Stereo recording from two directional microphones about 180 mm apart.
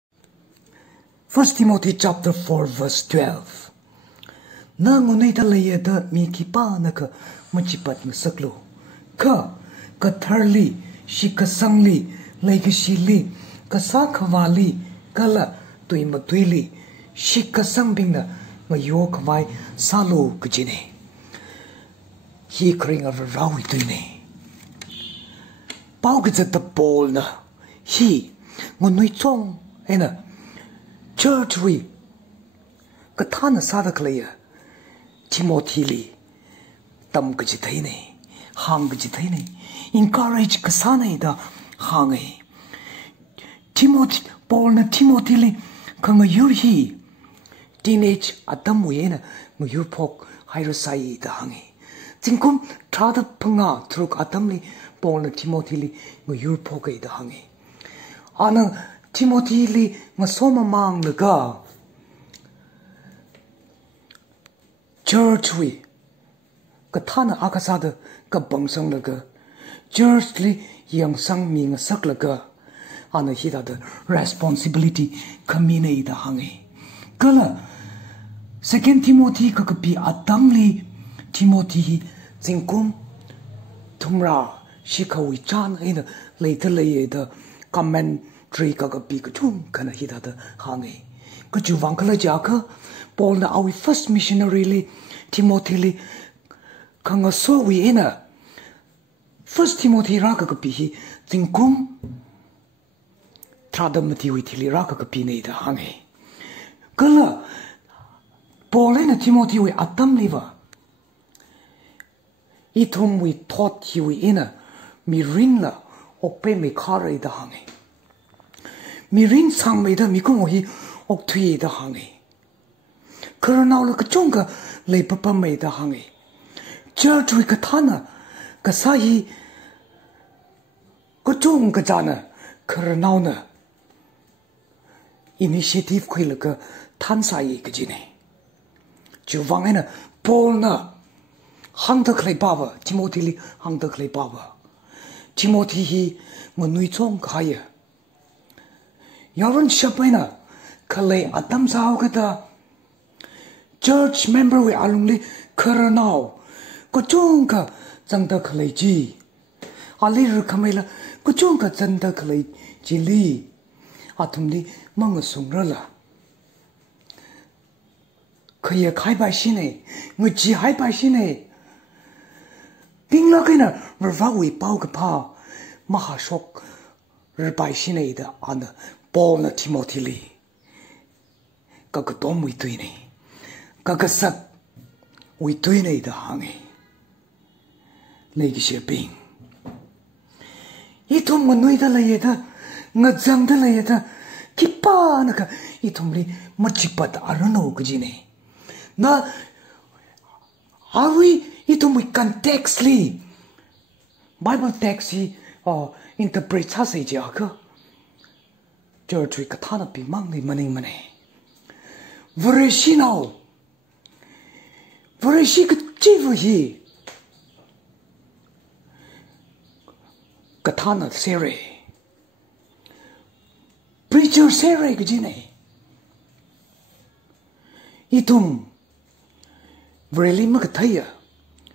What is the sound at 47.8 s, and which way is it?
Speech, 30° right (ahead or behind).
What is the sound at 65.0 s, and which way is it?
Speech, 30° right (ahead or behind).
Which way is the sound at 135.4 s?
25° right (ahead or behind).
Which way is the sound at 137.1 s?
30° right (ahead or behind).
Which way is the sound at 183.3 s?
5° right (ahead or behind).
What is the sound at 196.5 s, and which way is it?
Speech, 10° right (ahead or behind).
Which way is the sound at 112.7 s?
25° right (ahead or behind).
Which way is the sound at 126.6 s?
25° right (ahead or behind).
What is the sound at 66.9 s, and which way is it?
Speech, 20° right (ahead or behind).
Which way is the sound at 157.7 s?
20° right (ahead or behind).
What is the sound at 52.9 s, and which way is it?
Speech, 30° right (ahead or behind).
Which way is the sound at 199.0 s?
20° right (ahead or behind).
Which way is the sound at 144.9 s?
20° right (ahead or behind).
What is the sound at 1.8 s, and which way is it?
Speech, 25° right (ahead or behind).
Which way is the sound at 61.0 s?
5° right (ahead or behind).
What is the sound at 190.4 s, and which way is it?
Speech, 30° right (ahead or behind).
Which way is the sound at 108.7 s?
30° right (ahead or behind).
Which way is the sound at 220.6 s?
30° right (ahead or behind).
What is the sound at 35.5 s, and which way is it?
Speech, 30° right (ahead or behind).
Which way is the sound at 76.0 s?
35° right (ahead or behind).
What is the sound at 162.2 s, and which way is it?
Speech, 30° right (ahead or behind).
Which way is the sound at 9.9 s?
35° right (ahead or behind).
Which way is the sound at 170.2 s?
25° right (ahead or behind).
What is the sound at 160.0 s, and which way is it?
Speech, 15° right (ahead or behind).